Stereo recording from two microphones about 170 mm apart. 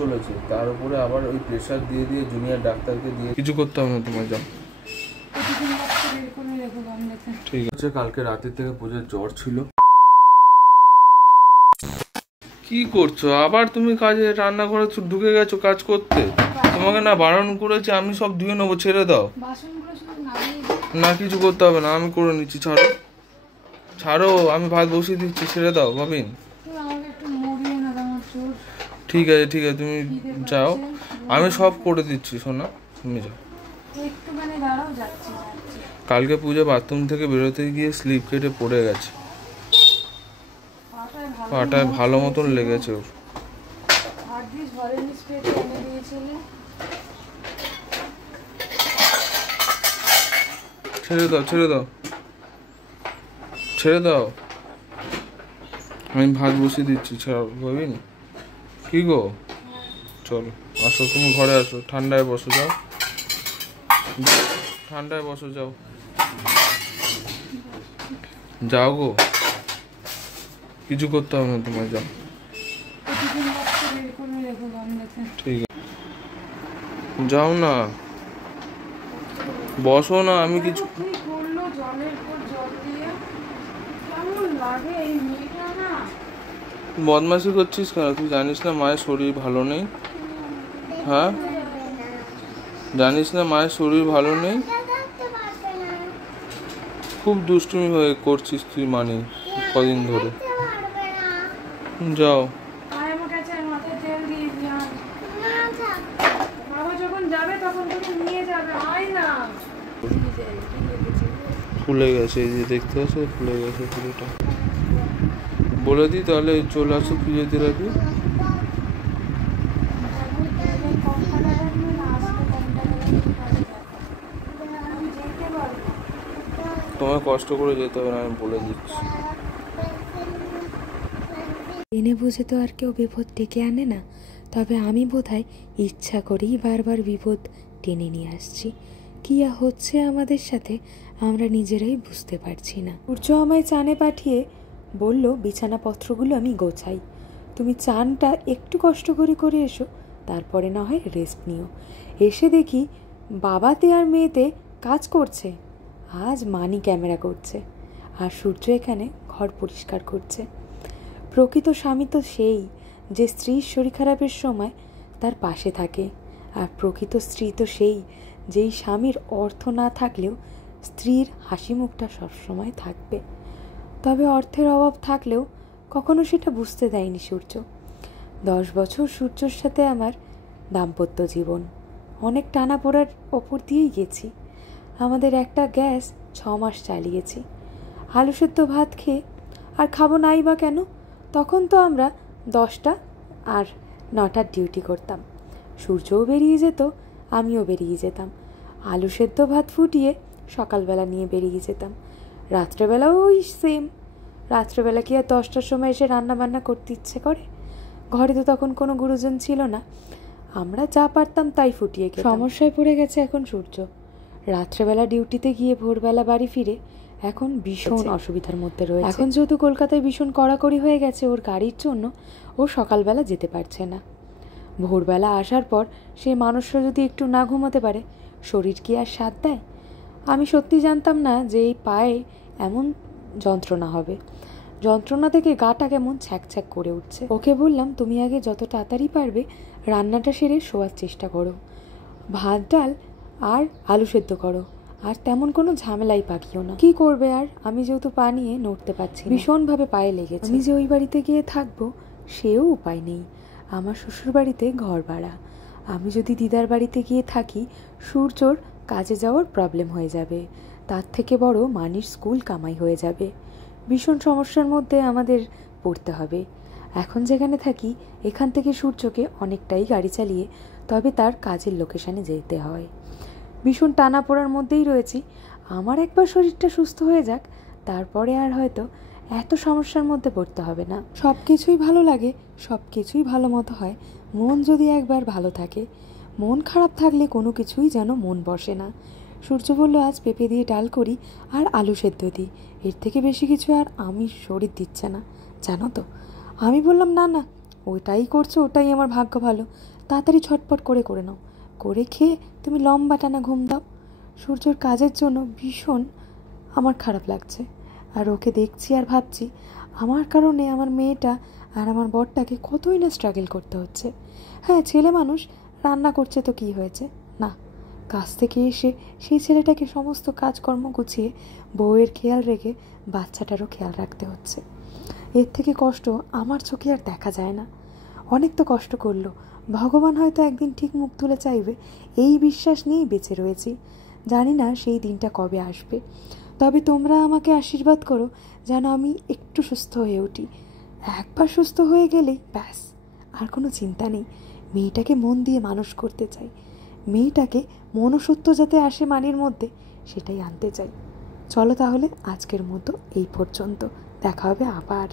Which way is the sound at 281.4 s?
60° left (ahead or behind).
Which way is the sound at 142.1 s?
55° left (ahead or behind).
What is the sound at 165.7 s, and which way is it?
A woman's voice, 45° left (ahead or behind).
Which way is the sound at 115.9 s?
10° right (ahead or behind).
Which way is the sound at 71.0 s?
10° right (ahead or behind).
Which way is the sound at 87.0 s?
10° right (ahead or behind).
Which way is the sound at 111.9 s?
10° right (ahead or behind).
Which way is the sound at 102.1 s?
10° right (ahead or behind).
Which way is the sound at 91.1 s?
5° right (ahead or behind).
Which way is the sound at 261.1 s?
40° left (ahead or behind).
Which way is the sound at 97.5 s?
10° right (ahead or behind).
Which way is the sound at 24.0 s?
5° right (ahead or behind).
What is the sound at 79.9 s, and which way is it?
Speech, 10° right (ahead or behind).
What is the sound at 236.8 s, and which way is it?
A woman's voice, 50° left (ahead or behind).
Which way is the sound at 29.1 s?
10° right (ahead or behind).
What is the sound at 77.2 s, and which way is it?
A man's voice, 5° right (ahead or behind).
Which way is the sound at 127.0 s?
10° right (ahead or behind).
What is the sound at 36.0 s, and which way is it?
Speech, 5° right (ahead or behind).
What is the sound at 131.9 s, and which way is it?
A woman's voice, 60° left (ahead or behind).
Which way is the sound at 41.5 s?
5° right (ahead or behind).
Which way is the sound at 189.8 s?
45° left (ahead or behind).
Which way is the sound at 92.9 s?
5° right (ahead or behind).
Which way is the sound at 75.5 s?
Centre (ahead or behind).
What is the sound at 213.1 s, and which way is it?
A woman's voice, 50° left (ahead or behind).